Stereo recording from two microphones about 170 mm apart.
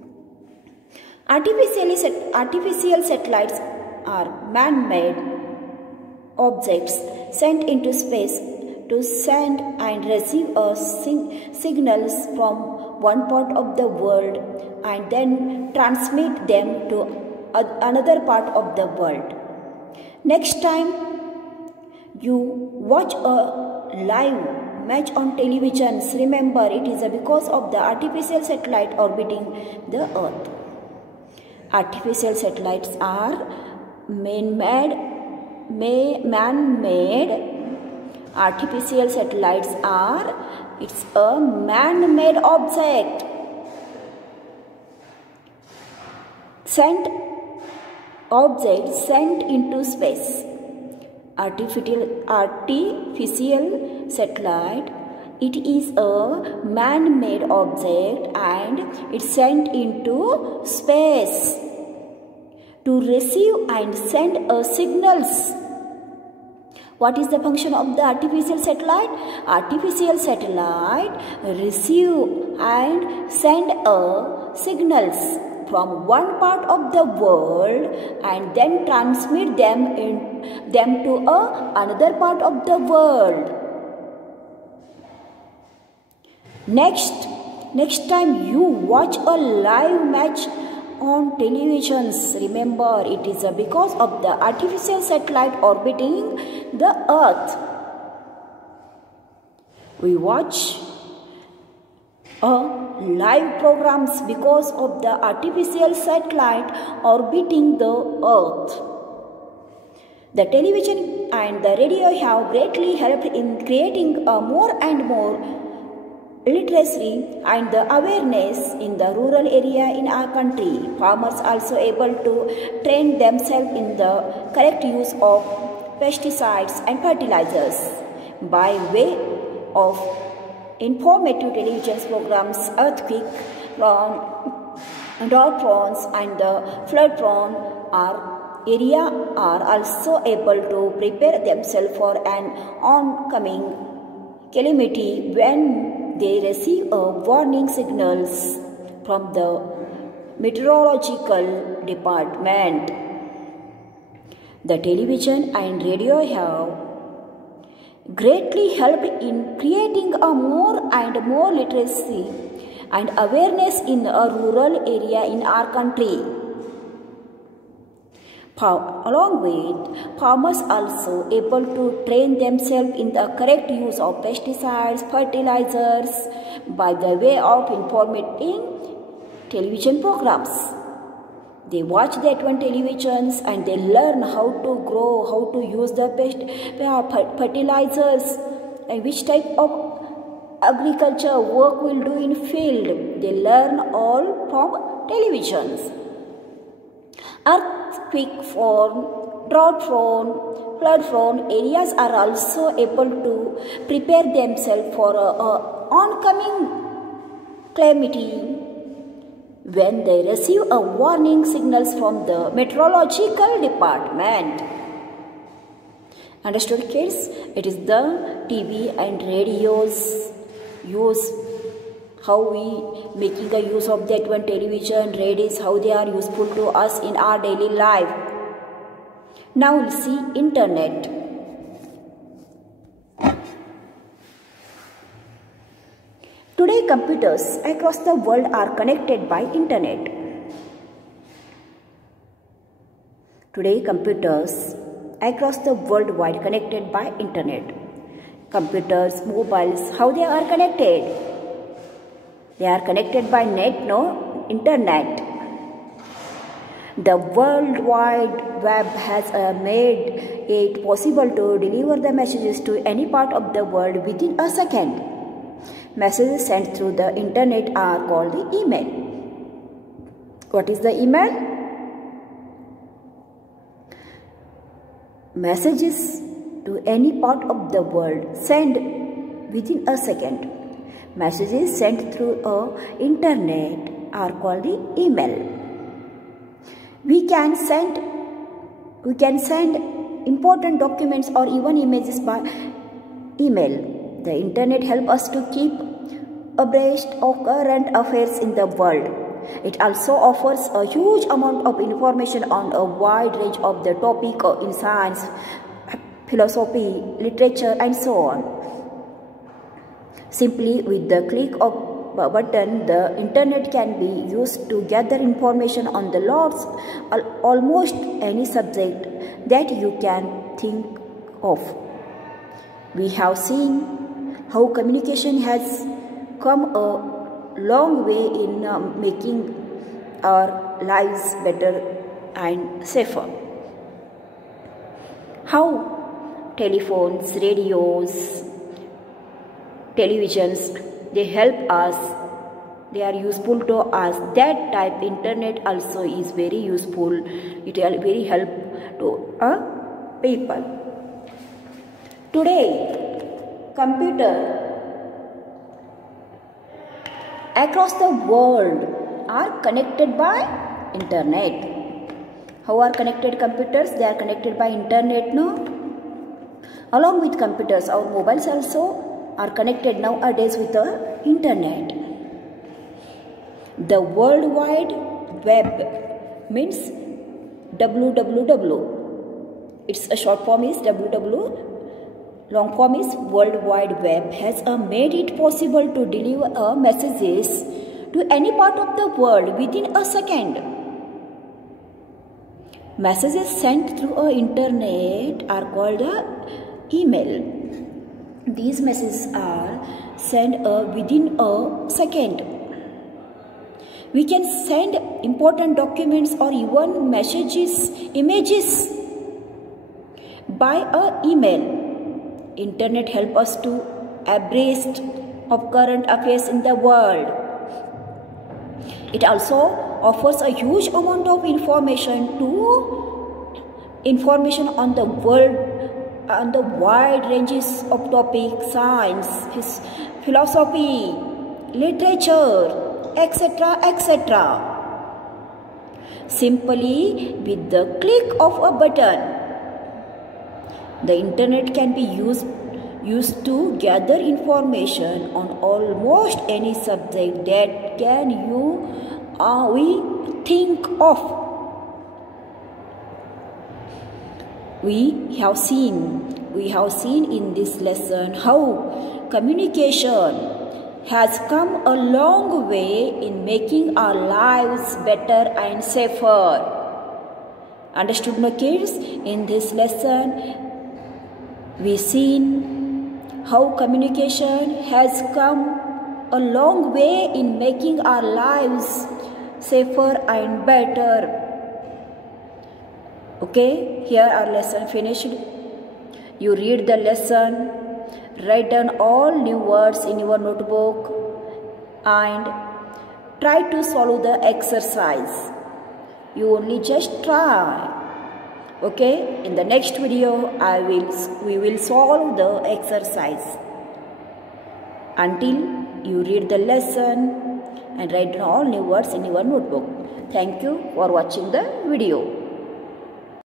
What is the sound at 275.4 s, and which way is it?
A woman's voice, 15° right (ahead or behind).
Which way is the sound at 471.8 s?
30° right (ahead or behind).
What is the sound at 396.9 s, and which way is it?
A woman's voice, 35° right (ahead or behind).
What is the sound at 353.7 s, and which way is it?
A woman's voice, 15° right (ahead or behind).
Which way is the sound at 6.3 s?
40° right (ahead or behind).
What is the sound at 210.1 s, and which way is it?
A man's voice, 30° right (ahead or behind).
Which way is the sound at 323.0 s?
20° right (ahead or behind).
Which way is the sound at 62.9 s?
35° right (ahead or behind).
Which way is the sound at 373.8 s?
30° right (ahead or behind).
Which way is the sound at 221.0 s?
30° right (ahead or behind).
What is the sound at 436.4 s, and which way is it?
A woman's voice, 40° right (ahead or behind).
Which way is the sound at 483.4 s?
35° right (ahead or behind).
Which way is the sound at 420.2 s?
40° right (ahead or behind).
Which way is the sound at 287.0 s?
20° right (ahead or behind).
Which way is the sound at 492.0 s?
30° right (ahead or behind).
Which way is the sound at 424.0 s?
40° right (ahead or behind).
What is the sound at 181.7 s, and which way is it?
A woman's voice, 30° right (ahead or behind).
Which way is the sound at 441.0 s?
40° right (ahead or behind).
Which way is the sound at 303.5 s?
20° right (ahead or behind).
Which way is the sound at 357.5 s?
20° right (ahead or behind).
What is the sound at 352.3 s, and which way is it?
A woman's voice, 10° right (ahead or behind).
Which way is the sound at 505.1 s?
35° right (ahead or behind).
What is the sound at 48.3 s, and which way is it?
A woman's voice, 30° right (ahead or behind).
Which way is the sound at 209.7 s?
30° right (ahead or behind).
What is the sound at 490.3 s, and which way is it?
A woman's voice, 30° right (ahead or behind).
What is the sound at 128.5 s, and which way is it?
A woman's voice, 40° right (ahead or behind).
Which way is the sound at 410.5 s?
35° right (ahead or behind).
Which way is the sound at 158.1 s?
30° right (ahead or behind).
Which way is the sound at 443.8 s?
40° right (ahead or behind).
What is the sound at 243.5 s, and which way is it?
A woman's voice, 15° right (ahead or behind).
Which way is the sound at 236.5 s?
20° right (ahead or behind).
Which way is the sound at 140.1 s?
40° right (ahead or behind).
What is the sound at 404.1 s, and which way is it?
A woman's voice, 35° right (ahead or behind).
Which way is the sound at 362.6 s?
25° right (ahead or behind).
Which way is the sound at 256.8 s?
10° right (ahead or behind).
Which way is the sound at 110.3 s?
40° right (ahead or behind).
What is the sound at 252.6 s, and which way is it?
A woman's voice, 10° right (ahead or behind).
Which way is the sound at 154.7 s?
30° right (ahead or behind).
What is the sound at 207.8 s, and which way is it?
A woman's voice, 30° right (ahead or behind).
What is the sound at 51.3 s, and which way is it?
A woman's voice, 35° right (ahead or behind).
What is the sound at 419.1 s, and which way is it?
A woman's voice, 40° right (ahead or behind).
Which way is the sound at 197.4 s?
30° right (ahead or behind).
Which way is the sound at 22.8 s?
40° right (ahead or behind).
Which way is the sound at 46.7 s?
30° right (ahead or behind).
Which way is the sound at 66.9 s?
35° right (ahead or behind).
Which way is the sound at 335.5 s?
10° right (ahead or behind).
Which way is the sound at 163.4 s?
30° right (ahead or behind).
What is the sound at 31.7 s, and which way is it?
A woman's voice, 40° right (ahead or behind).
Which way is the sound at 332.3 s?
Centre (ahead or behind).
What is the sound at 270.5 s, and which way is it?
A woman's voice, 20° right (ahead or behind).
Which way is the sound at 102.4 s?
40° right (ahead or behind).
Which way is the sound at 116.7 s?
40° right (ahead or behind).